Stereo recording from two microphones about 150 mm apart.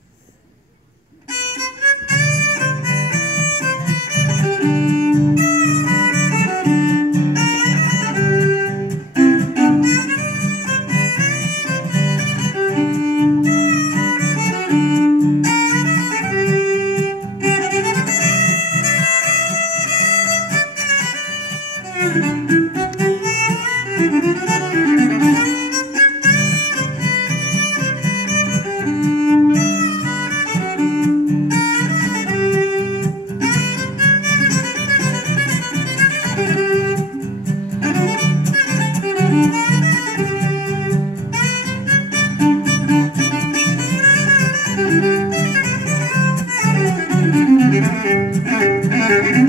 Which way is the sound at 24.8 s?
20° right (ahead or behind).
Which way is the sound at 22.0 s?
20° right (ahead or behind).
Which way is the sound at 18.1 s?
40° left (ahead or behind).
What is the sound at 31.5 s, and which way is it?
Music, 20° right (ahead or behind).